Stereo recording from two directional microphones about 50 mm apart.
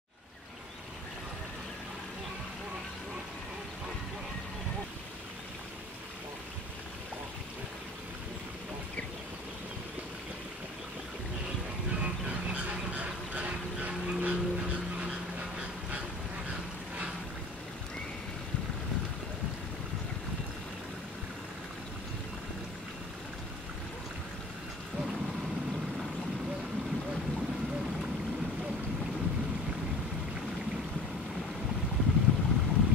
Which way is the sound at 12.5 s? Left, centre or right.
Right.